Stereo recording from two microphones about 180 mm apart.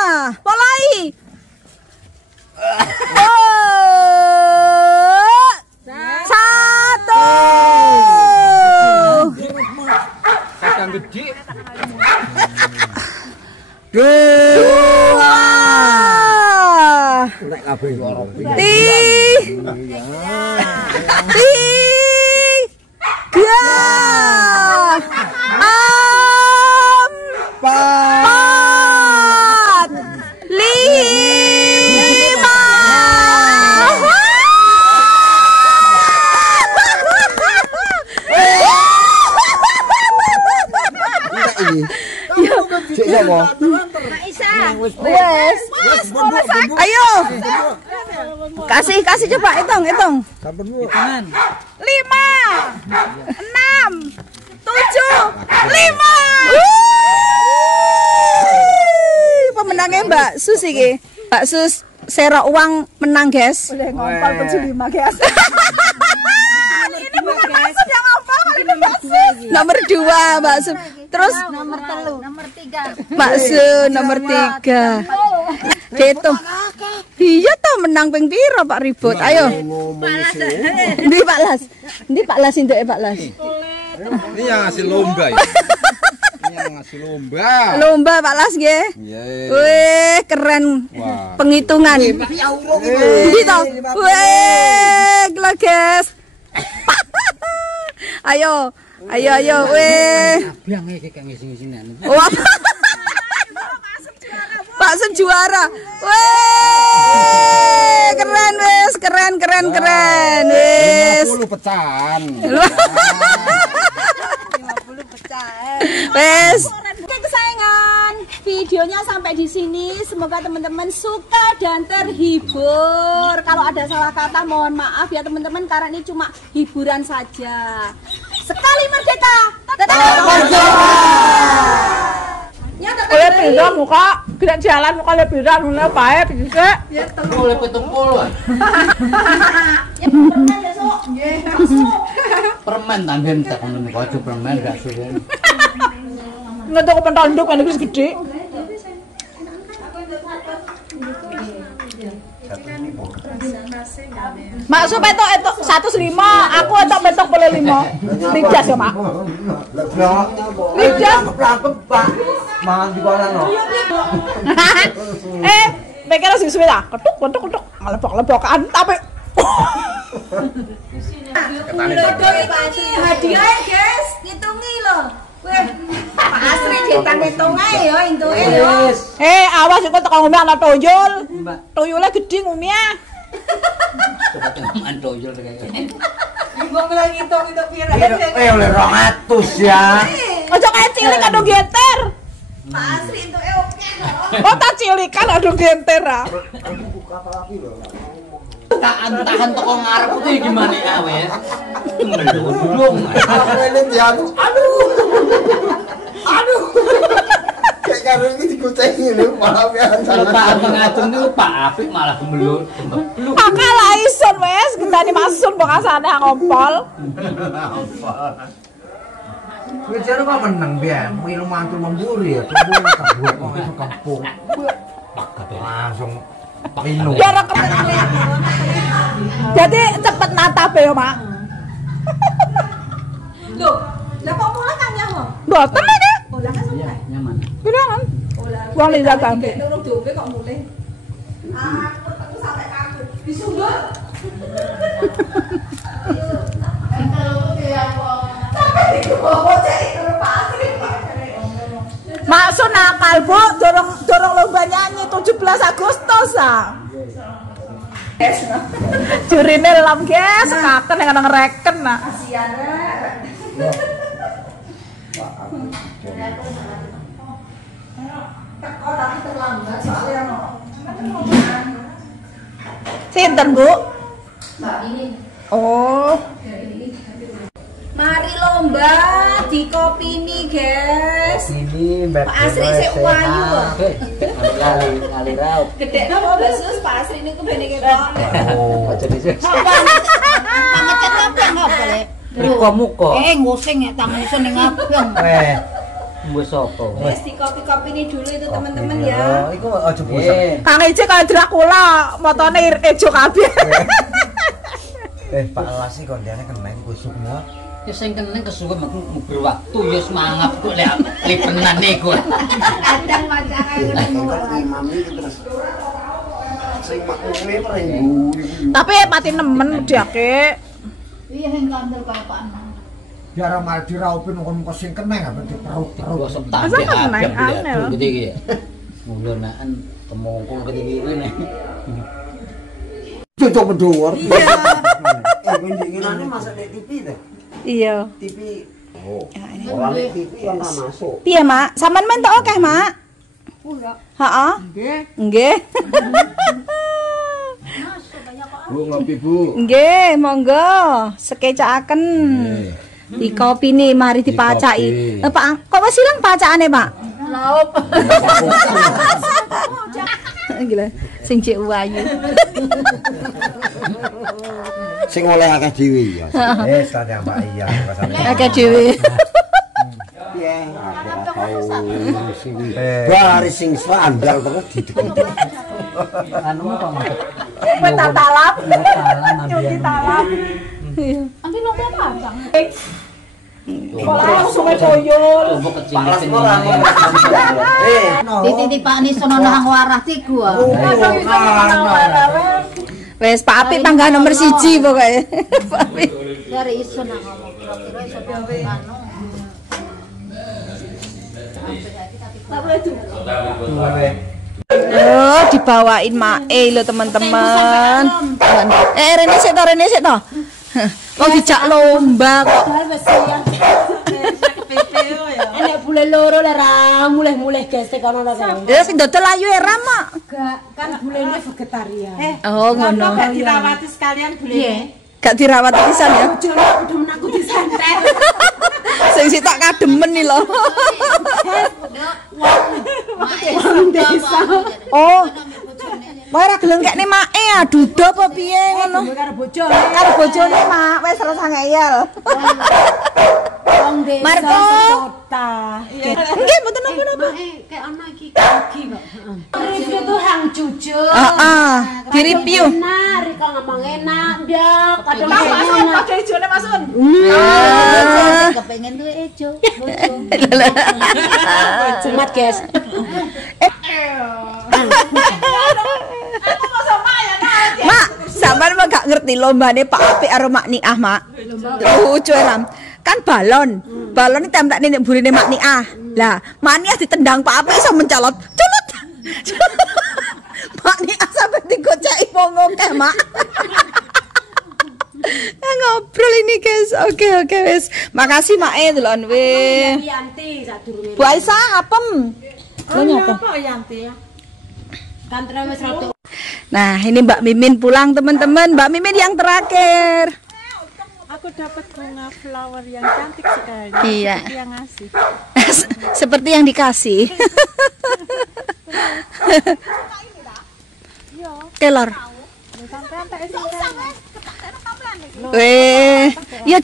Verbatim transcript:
পলাই satu kacang gede dua tiga tiga empat lima ayo kasih kasih coba hitung hitung lima enam tujuh lima pemenangnya Mbak Sus iki Mbak Sus serok uang menang guys boleh ngompol tujuh lima guys ini bukan Mbak Sus yang ngompol ini Mbak Sus nomor dua Mbak Sus terus nomor telu nomor tiga Mbak Sus nomor tiga gitu iya toh menang ping piro Pak Ribut ayo ndi Pak Las ndi Pak Las induk Pak Las ini yang ngasih lomba ya ini yang ngasih lomba lomba Pak Las nggih wih keren penghitungan ndi toh wih lho guys ayo ayo ayo wih Pak Sun juara. Wih, keren wis, keren keren keren. Wis. lima puluh pecahan. lima puluh pecahan. Wis. Oke kesayangan, videonya sampai di sini. Semoga teman-teman suka dan terhibur. Kalau ada salah kata mohon maaf ya teman-teman karena ini cuma hiburan saja. Sekali merdeka, tetap oleh pindah muka, tidak jalan muka oleh pindah, mulai baik bisa. Ya boleh petungkul. Ya permen ya so. Permen tandan tak kono kok permen gak suwe. Ngetok pentanduk kan wis gede. Maksud petok etok seratus lima, aku etok petok boleh lima. Lidas ya, Mak. Lidas plakep, Pak. Mangan di kono no. Eh, pikir sing suwe ta? Ketuk, ketuk, ketuk. Lebok-lebokan tapi hadiah guys, ngitungi loh. Weh, Pak Asri ditang ngitung ae ya entuke yo. Eh, awas kok tekan ngombe ana toyol. Toyole gedhe ngomea. Coba teman toyol kaya. Wong lagi ngitung itu pira. Eh, oleh dua ratus ya. Ojo kaya cilik kado geter. Pak Asri entuke oke kok. Oh, tak cilikan ado genter ah. Buka lagi lho. Tahan-tahan toko ngarep itu gimana ya wes? Dudung. Aduh. Aduh. Kayak karo iki dikucengi lho, maaf ya. Pak mengatur niku Pak Apik malah gemelut. Akal ison wes, gendane masun pokasane ngompol. Ngompol. Bicara kok menang biar, minum mantul memburi ya, memburi tak buat kok itu kampung. Langsung minum. Biar jadi cepet natap ya, Mak. Loh, lah kok mulai kan ya, Mak? Boten iki. Oh, lah kan sampai. Nyaman. Bilangan. Wong lihat sampe. Turun dhewe kok mulai. Aku aku sampai kaget. Disundul. Maksud nakal bu, dorong dorong lomba nyanyi tujuh belas Agustus ah. Jurine lam guys, kaken yang ngereken nak. Kasihan. Teko tapi terlambat soalnya mau kepentingan. Sinten, Bu? Mbak ini. Oh. Mari lomba di kopi ini, guys. Ini Mbak Asri sik wayu kok. Kali raut. Gedhe napa Mbak Sus, Pak Asri niku bene ketok. Oh, jadi sik. Ngecat apa ngopo le? Muka-muka. Eh, ngoseng ya tangan iso ning abang. Weh. Mbok sapa? Wis di kopi-kopi ini dulu itu teman-teman ya. Oh, iku aja bosan. Kang Ece kaya Dracula, motone ejo kabeh. Eh, Pak Lasi kondene keneng kusukmu. Ya sing keneng kesuwen mubur waktu ya semangat kok lek lipenan niku. Kadang wacangan ngene mami terus. Sing makune perenggu. Tapi pati nemen diake. Iya sing kandel bapakne. Ya ora mal diraupi nang sing keneng apa diperut-perut. Gosok tambah keneng aneh. Gede iki ya. Mulonaan temongkol gede ngene. Cocok menduwur. Iya. Eh pendinginane masak di T V ta? Iya. T V. Oh. Ya ini. Ora T V ora masuk. Piye, Mak? Sampeyan mentok akeh, Mak? Oh ya. Heeh. Nggih. Nggih. Bu ngopi, Bu. Nggih, monggo. Sekecakaken. Di kopi nih mari dipacaki. Pak, kok wis ilang pacakane, Pak? Laup. Gila, sing cek wayu. Sing oleh akeh dhewe ya. Wis ta Mbak iya, akeh dhewe. Piye? Bari sing sandal terus didek. Anu kok. Kowe tak talap. Nyuci talap. Nanti nopo apa? Kalau sungai toyol, panas orang. Eh, titip Pak nih sono nang warah tiku. Wes Pak Apik tangga nomor siji pokoknya. Pak Apik. Dari iso nang ngomong kira-kira iso anu. Oh, dibawain mae lo teman-teman. Eh Rene sik to, Rene sik to. Wong dijak lomba kok. Enek bule loro le ra mulih-mulih gesek kono lho. Ya sing dodol ayu e Ram kok. Gak kan bulene vegetarian. Oh ngono. Gak dirawati sekalian bulene. Gak dirawati pisan ya. Bojone udah menangku disantet. Sing sitok kademen iki lho. Wong desa. Oh. Wae ra gelem kekne make ya dudo apa piye ngono. Karo bojone. Karo bojone Mak wis terus ngeyel. Wong desa Marco. Nggih mboten napa-napa. Kayak ana iki kaki kok. Review tuh hang jujur. Heeh. Di review. Enak, Rika ngomong enak, ndak kadang enak. Pakai ijone Masun. Ah, kepengin tuh ijo. Semat, guys. Mak, sampean mah gak ngerti lombane Pak Apik karo Mak Niah, Mak. Lucu Ram. Kan balon. Balon iki templek ning burine Mak Niah. Lah, Mak Niah ditendang Pak Apik iso mencolot. Culut. Mak Niah sampe digoceki wong akeh, Mak. Ngobrol ini guys. Oke oke wis. Makasih Mak E delon we. Bu Aisyah apem. Oh, apa Yanti ya? Nah ini Mbak Mimin pulang teman-teman. Mbak Mimin yang terakhir. Aku dapat bunga flower yang cantik sekali. Iya. Seperti yang ngasih. Seperti yang dikasih. Kelor. Weh, ya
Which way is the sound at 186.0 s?
60° right (ahead or behind).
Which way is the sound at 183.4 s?
50° right (ahead or behind).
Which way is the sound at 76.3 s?
15° left (ahead or behind).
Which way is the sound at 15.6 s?
10° right (ahead or behind).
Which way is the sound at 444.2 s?
15° right (ahead or behind).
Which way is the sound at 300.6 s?
15° right (ahead or behind).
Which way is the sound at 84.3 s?
85° left.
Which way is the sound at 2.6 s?
55° right (ahead or behind).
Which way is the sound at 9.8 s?
70° right (ahead or behind).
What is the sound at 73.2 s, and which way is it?
Speech, 5° left (ahead or behind).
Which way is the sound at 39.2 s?
5° right (ahead or behind).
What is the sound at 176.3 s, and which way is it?
A woman's voice, 55° right (ahead or behind).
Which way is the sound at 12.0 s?
60° right (ahead or behind).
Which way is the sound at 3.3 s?
10° right (ahead or behind).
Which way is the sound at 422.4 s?
5° left (ahead or behind).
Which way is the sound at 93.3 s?
5° right (ahead or behind).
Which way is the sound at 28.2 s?
10° right (ahead or behind).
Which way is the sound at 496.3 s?
Centre (ahead or behind).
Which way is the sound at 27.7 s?
50° right (ahead or behind).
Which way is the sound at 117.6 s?
25° left (ahead or behind).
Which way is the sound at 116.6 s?
25° left (ahead or behind).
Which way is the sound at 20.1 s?
50° left (ahead or behind).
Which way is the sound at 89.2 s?
15° left (ahead or behind).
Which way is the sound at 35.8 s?
Centre (ahead or behind).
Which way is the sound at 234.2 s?
20° right (ahead or behind).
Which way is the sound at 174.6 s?
55° right (ahead or behind).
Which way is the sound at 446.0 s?
30° left (ahead or behind).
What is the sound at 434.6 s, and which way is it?
Speech, 10° left (ahead or behind).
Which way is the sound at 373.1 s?
65° left (ahead or behind).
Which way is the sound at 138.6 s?
Centre (ahead or behind).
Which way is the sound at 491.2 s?
20° left (ahead or behind).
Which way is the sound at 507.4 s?
10° left (ahead or behind).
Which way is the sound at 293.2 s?
40° right (ahead or behind).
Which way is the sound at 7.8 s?
15° right (ahead or behind).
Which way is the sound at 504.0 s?
Centre (ahead or behind).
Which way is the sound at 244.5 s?
10° right (ahead or behind).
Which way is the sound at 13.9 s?
65° right (ahead or behind).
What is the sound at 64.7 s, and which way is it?
Speech, 20° left (ahead or behind).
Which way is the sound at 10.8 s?
30° left (ahead or behind).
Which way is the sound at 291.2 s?
50° right (ahead or behind).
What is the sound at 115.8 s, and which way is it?
Speech, centre (ahead or behind).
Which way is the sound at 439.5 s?
10° left (ahead or behind).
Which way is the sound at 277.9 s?
45° right (ahead or behind).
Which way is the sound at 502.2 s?
15° left (ahead or behind).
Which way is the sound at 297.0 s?
40° right (ahead or behind).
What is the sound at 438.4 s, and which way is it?
A woman's voice, 10° right (ahead or behind).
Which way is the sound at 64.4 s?
5° right (ahead or behind).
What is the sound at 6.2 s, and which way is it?
Female singing, 10° right (ahead or behind).